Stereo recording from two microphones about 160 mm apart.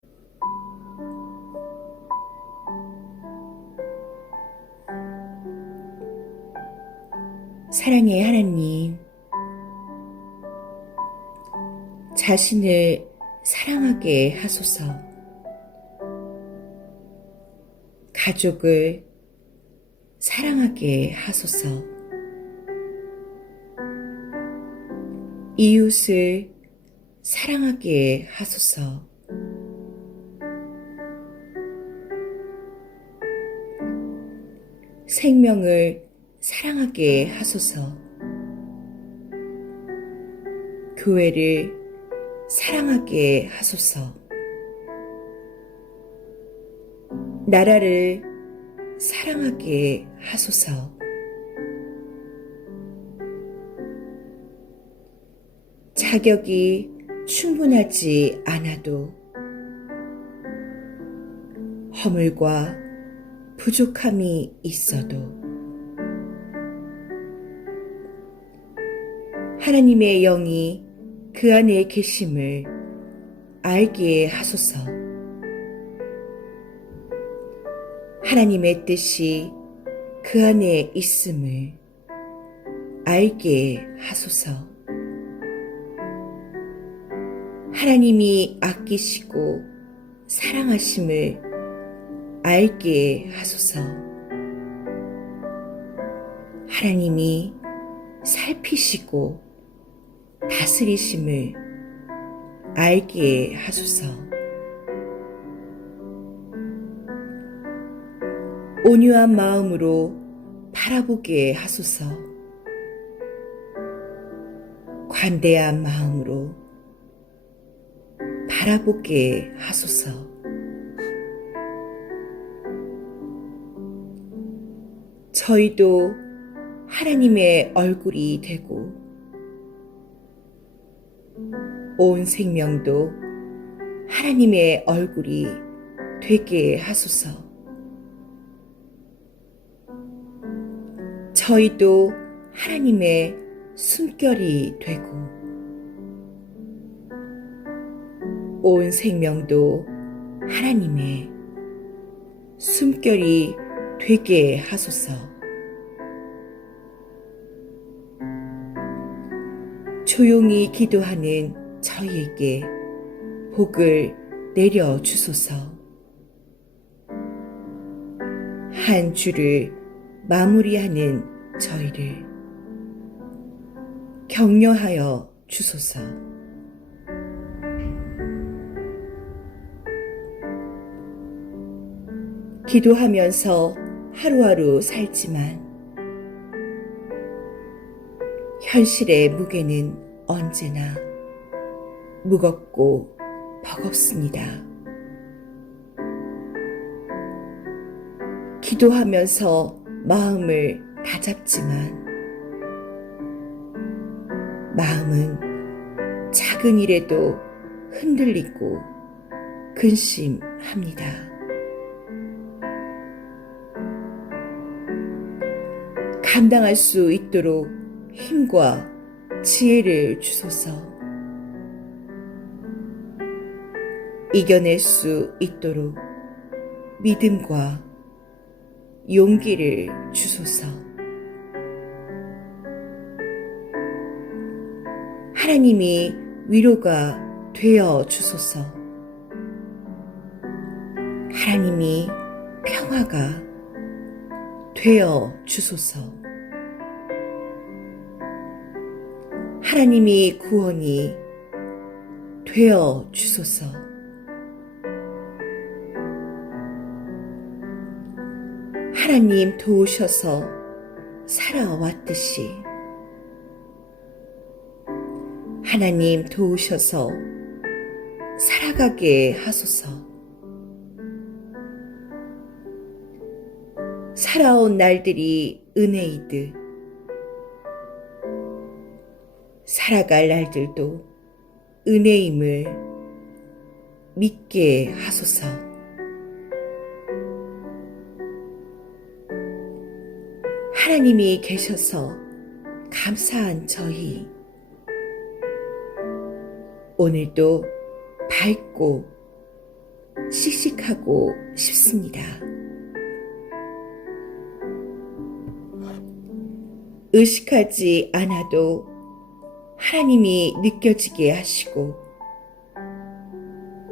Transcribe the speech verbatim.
사랑의 하나님, 자신을 사랑하게 하소서. 가족을 사랑하게 하소서. 이웃을 사랑하게 하소서. 생명을 사랑하게 하소서. 교회를 사랑하게 하소서. 나라를 사랑하게 하소서. 자격이 충분하지 않아도 허물과 부족함이 있어도 하나님의 영이 그 안에 계심을 알게 하소서. 하나님의 뜻이 그 안에 있음을 알게 하소서. 하나님이 아끼시고 사랑하심을 알게 하소서. 하나님이 살피시고 다스리심을 알게 하소서. 온유한 마음으로 바라보게 하소서. 관대한 마음으로 바라보게 하소서. 저희도 하나님의 얼굴이 되고 온 생명도 하나님의 얼굴이 되게 하소서. 저희도 하나님의 숨결이 되고 온 생명도 하나님의 숨결이 되게 하소서. 조용히 기도하는 저희에게 복을 내려주소서. 한 주를 마무리하는 저희를 격려하여 주소서. 기도하면서 하루하루 살지만 현실의 무게는 언제나 무겁고 버겁습니다. 기도하면서 마음을 다잡지만 마음은 작은 일에도 흔들리고 근심합니다. 감당할 수 있도록 힘과 지혜를 주소서. 이겨낼 수 있도록 믿음과 용기를 주소서. 하나님이 위로가 되어 주소서. 하나님이 평화가 되어 주소서. 하나님이 구원이 되어 주소서. 하나님 도우셔서 살아왔듯이 하나님 도우셔서 살아가게 하소서. 살아온 날들이 은혜이듯 살아갈 날들도 은혜임을 믿게 하소서. 하나님이 계셔서 감사한 저희, 오늘도 밝고 씩씩하고 싶습니다. 의식하지 않아도 하나님이 느껴지게 하시고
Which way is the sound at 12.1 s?
50° right (ahead or behind).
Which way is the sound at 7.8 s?
55° right (ahead or behind).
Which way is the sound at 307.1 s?
55° right (ahead or behind).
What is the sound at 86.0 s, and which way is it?
Music, 30° left (ahead or behind).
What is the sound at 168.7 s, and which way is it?
Speech, 55° right (ahead or behind).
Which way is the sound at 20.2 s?
55° right (ahead or behind).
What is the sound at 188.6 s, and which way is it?
Speech, 55° right (ahead or behind).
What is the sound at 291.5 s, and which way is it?
Speech, 55° right (ahead or behind).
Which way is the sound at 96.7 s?
55° right (ahead or behind).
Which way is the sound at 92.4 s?
55° right (ahead or behind).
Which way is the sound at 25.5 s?
50° right (ahead or behind).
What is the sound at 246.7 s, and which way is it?
Music, 30° left (ahead or behind).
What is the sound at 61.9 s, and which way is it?
Speech, 55° right (ahead or behind).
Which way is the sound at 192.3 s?
55° right (ahead or behind).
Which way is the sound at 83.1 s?
55° right (ahead or behind).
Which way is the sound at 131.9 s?
50° right (ahead or behind).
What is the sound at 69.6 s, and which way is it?
Speech, 55° right (ahead or behind).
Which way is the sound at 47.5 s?
55° right (ahead or behind).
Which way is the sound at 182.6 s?
55° right (ahead or behind).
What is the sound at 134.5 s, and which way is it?
Speech, 55° right (ahead or behind).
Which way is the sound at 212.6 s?
25° left (ahead or behind).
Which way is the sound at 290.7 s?
55° right (ahead or behind).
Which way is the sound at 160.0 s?
50° right (ahead or behind).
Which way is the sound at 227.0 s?
55° right (ahead or behind).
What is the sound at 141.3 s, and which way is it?
Speech, 50° right (ahead or behind).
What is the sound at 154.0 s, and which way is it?
Speech, 50° right (ahead or behind).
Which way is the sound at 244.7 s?
55° right (ahead or behind).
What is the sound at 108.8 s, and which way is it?
Speech, 50° right (ahead or behind).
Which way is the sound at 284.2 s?
60° right (ahead or behind).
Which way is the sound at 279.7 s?
55° right (ahead or behind).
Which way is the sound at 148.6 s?
55° right (ahead or behind).